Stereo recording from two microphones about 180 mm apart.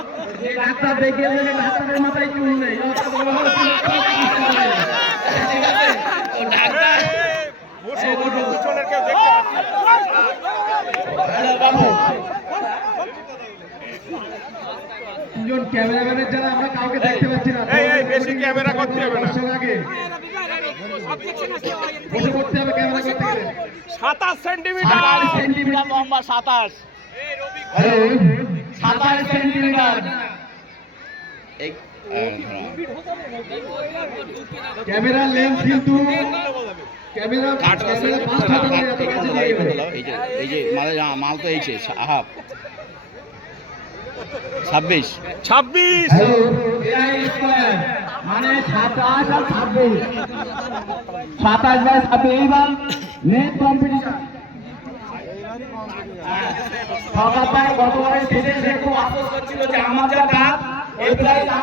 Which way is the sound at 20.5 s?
70° right (ahead or behind).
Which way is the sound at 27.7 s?
55° right (ahead or behind).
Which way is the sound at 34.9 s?
50° right (ahead or behind).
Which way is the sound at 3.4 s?
55° right (ahead or behind).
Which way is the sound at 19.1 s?
50° right (ahead or behind).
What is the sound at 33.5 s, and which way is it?
Speech, 80° right.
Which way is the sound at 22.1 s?
60° right (ahead or behind).